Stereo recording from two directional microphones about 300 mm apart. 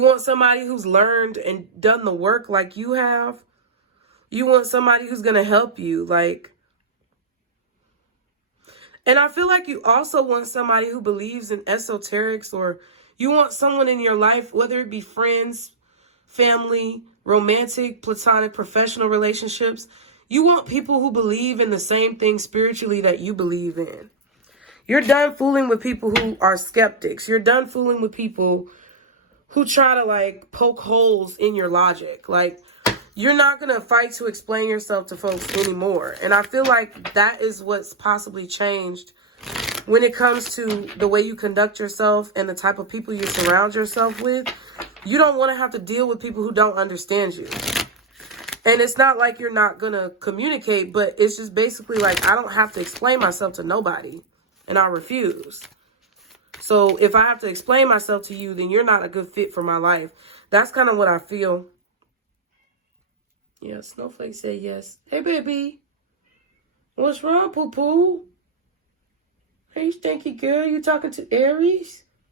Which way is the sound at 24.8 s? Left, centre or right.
Centre.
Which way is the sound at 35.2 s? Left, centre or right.
Centre.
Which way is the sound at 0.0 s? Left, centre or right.
Right.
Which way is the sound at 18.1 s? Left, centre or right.
Right.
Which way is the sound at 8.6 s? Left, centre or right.
Centre.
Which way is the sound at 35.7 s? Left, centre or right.
Centre.